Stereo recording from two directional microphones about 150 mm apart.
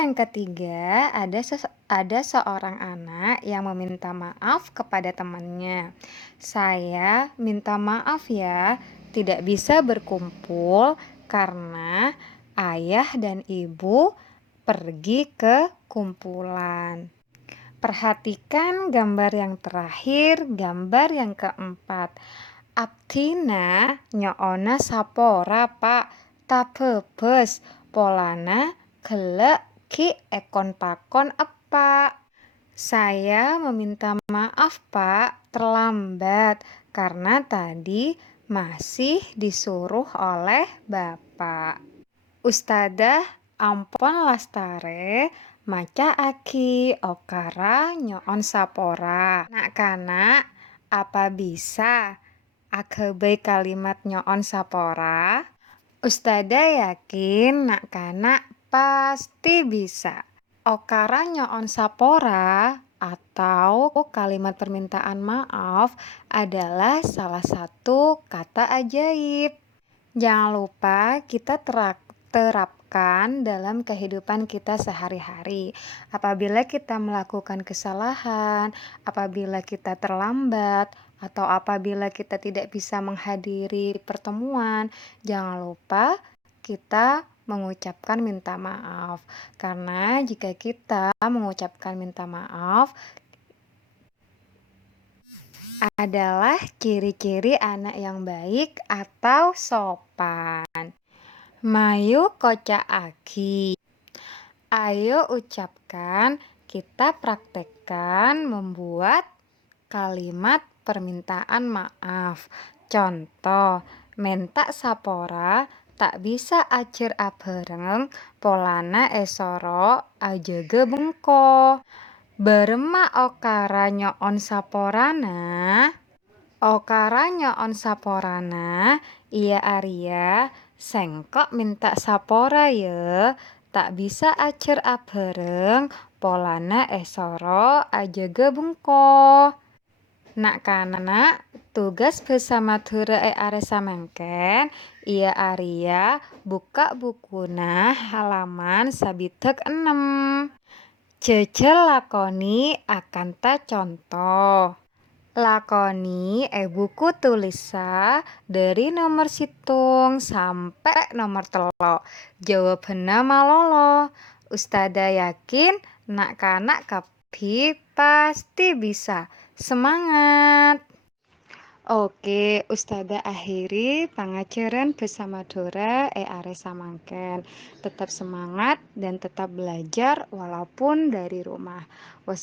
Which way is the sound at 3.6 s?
15° left (ahead or behind).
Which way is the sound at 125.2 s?
40° left (ahead or behind).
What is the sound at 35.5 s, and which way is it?
A woman's voice, 35° left (ahead or behind).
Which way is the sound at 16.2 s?
35° left (ahead or behind).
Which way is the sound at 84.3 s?
15° left (ahead or behind).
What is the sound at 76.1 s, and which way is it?
A woman's voice, 20° left (ahead or behind).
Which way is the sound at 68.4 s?
45° left (ahead or behind).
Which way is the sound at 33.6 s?
35° left (ahead or behind).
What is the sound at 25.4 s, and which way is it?
A woman's voice, 40° left (ahead or behind).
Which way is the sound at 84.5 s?
30° left (ahead or behind).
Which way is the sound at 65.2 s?
40° left (ahead or behind).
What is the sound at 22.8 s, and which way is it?
Speech, 30° left (ahead or behind).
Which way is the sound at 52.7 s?
50° left (ahead or behind).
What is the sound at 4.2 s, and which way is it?
A woman's voice, 30° left (ahead or behind).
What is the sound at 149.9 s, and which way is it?
Speech, 25° left (ahead or behind).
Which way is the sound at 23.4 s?
45° left (ahead or behind).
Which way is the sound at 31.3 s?
45° left (ahead or behind).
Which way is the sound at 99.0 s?
15° left (ahead or behind).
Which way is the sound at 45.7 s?
45° left (ahead or behind).